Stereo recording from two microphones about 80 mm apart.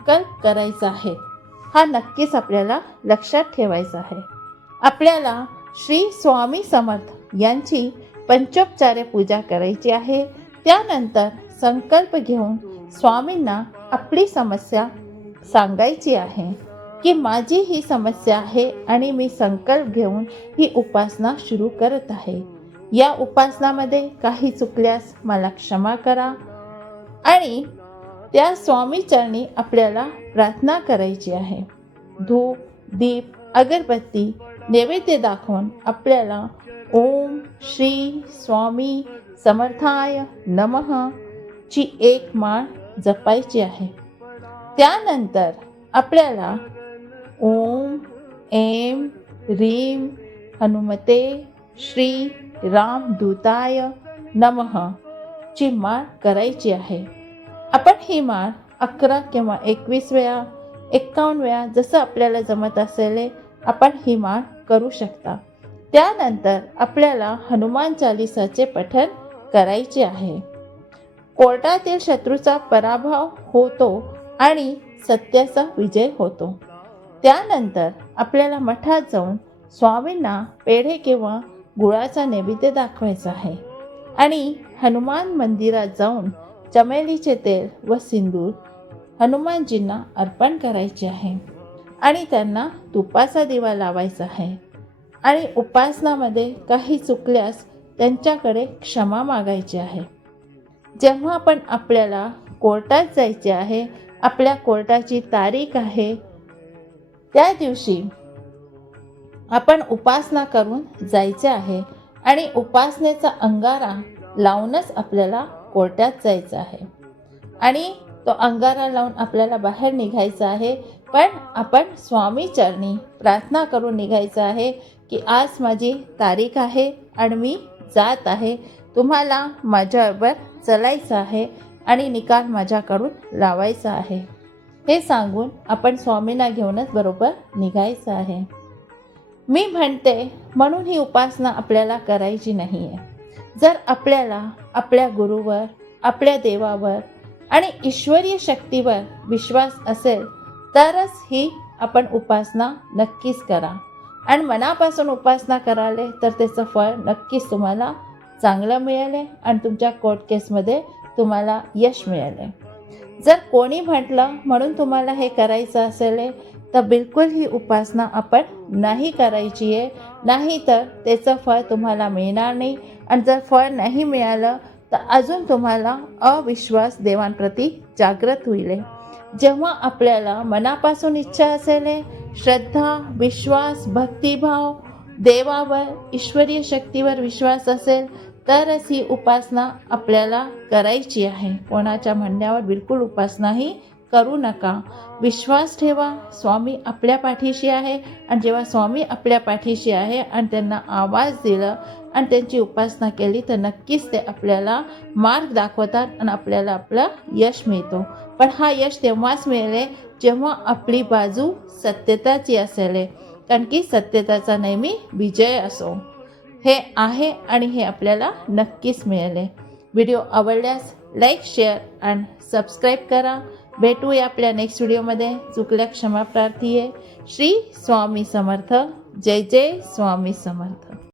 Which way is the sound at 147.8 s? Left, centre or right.
Right.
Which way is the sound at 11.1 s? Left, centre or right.
Right.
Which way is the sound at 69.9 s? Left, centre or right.
Right.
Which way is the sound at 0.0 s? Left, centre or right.
Right.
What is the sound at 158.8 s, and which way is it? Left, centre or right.
A woman's voice, right.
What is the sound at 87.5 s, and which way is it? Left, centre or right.
A woman's voice, right.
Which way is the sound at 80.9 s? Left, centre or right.
Right.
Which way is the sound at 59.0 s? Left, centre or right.
Right.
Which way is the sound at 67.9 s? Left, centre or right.
Right.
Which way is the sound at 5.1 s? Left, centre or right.
Right.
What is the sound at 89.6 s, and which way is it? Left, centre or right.
A woman's voice, right.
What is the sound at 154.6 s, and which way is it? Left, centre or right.
A woman's voice, right.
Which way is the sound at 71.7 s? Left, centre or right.
Right.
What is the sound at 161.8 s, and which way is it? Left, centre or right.
A woman's voice, right.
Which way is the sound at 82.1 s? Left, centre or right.
Right.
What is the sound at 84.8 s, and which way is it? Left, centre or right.
A woman's voice, right.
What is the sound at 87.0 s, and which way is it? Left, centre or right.
A woman's voice, right.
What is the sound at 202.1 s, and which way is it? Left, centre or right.
A woman's voice, right.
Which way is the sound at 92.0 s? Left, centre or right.
Centre.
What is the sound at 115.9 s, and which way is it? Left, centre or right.
A woman's voice, right.